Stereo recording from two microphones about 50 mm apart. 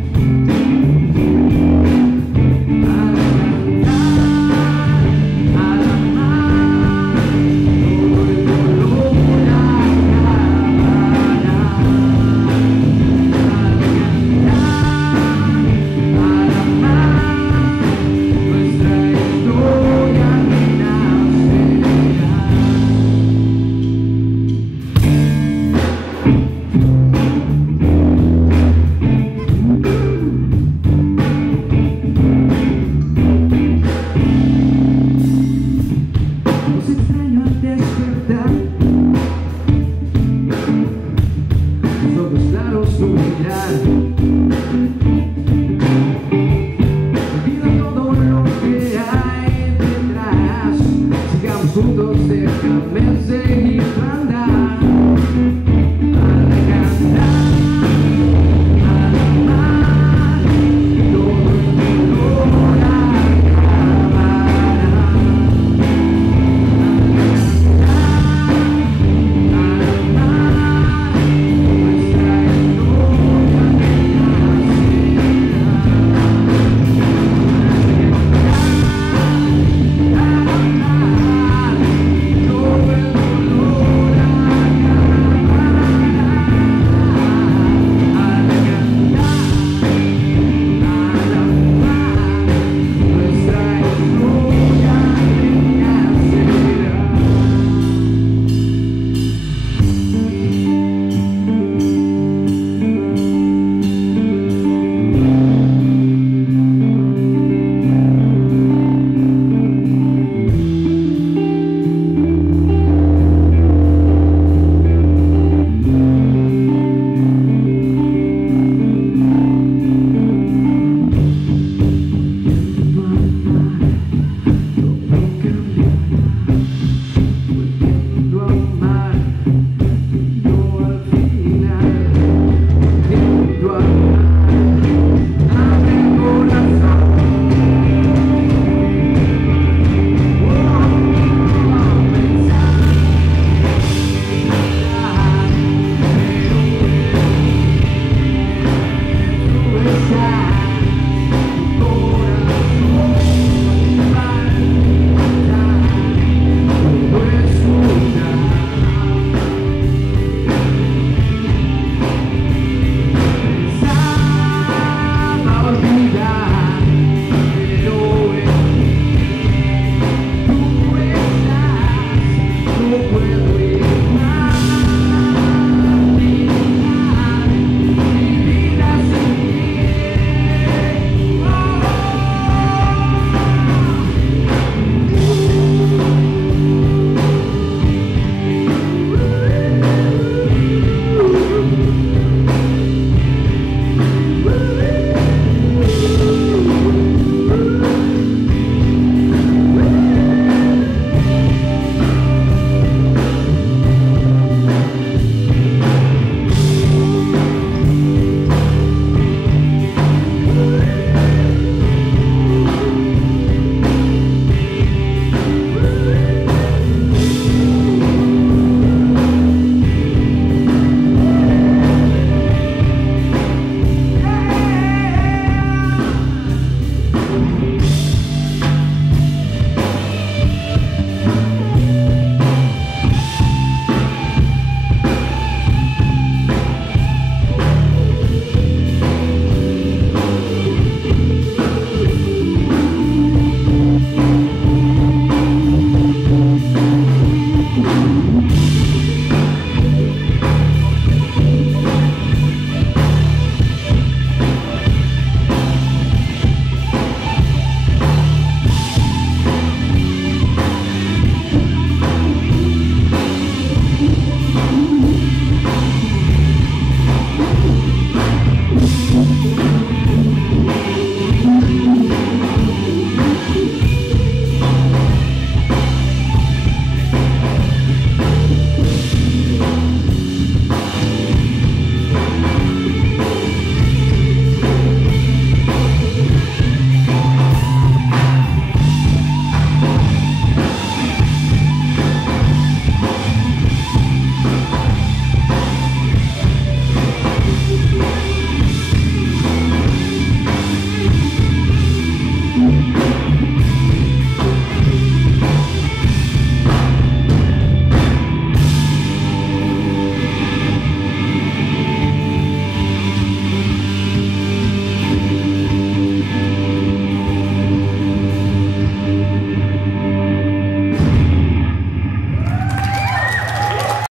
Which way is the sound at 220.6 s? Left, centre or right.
Centre.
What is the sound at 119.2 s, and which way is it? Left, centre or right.
Music, centre.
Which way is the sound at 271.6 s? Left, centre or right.
Right.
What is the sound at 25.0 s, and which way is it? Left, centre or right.
Music, centre.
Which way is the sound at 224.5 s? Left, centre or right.
Right.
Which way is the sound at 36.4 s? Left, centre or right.
Centre.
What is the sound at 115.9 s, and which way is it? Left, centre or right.
Music, centre.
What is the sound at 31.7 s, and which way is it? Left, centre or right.
Music, right.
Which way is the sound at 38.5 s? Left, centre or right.
Centre.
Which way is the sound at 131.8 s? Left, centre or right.
Centre.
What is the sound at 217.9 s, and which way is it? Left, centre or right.
Music, centre.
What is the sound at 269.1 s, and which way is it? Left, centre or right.
Music, right.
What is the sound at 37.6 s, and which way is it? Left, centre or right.
Music, right.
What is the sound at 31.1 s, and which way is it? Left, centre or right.
Music, centre.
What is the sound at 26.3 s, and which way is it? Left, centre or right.
Music, right.